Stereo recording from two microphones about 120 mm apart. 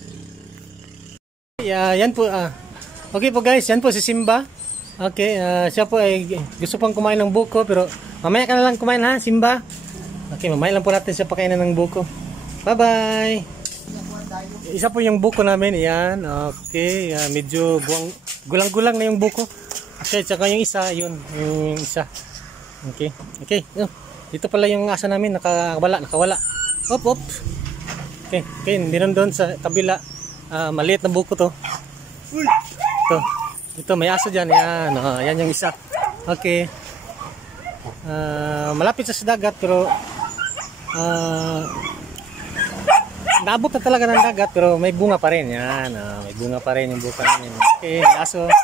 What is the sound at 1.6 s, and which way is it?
Speech, centre (ahead or behind).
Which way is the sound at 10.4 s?
5° left (ahead or behind).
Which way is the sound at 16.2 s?
15° right (ahead or behind).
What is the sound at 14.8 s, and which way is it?
Speech, 20° right (ahead or behind).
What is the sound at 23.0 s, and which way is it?
Speech, centre (ahead or behind).